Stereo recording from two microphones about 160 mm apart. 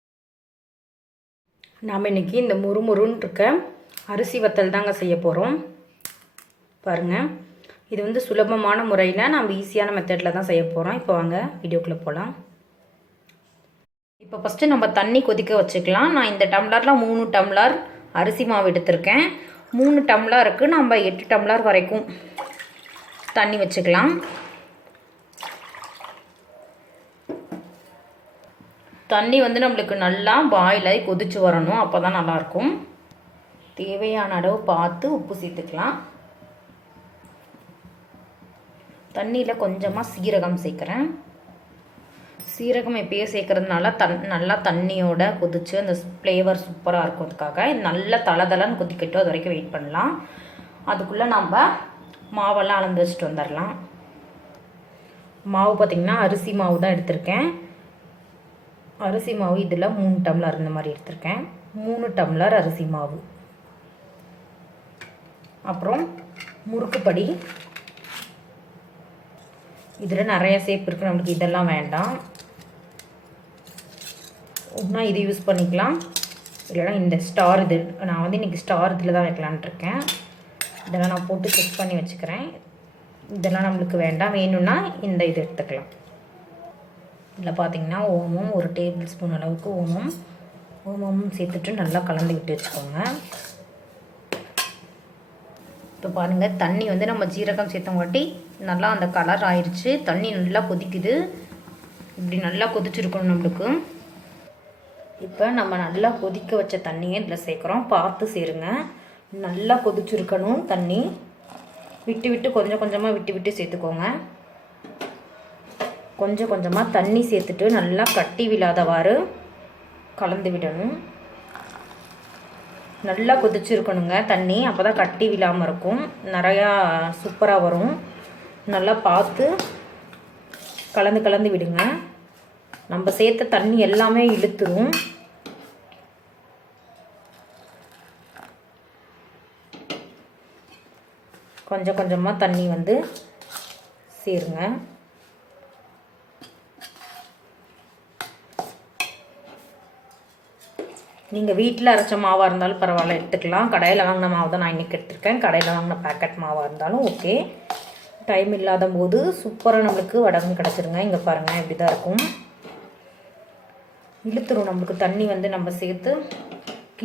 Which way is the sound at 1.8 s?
Centre (ahead or behind).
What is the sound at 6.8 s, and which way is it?
Speech, 5° left (ahead or behind).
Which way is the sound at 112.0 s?
10° right (ahead or behind).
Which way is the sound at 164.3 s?
10° right (ahead or behind).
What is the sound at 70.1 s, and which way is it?
A woman's voice, 5° right (ahead or behind).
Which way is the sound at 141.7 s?
15° right (ahead or behind).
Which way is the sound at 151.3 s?
10° right (ahead or behind).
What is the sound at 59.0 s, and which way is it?
A woman's voice, 10° right (ahead or behind).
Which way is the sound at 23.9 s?
Centre (ahead or behind).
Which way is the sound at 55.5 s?
10° right (ahead or behind).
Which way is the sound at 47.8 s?
5° right (ahead or behind).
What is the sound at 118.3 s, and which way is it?
A woman's voice, centre (ahead or behind).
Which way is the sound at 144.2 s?
20° right (ahead or behind).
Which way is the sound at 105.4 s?
5° left (ahead or behind).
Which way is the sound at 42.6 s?
Centre (ahead or behind).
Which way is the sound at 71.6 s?
5° right (ahead or behind).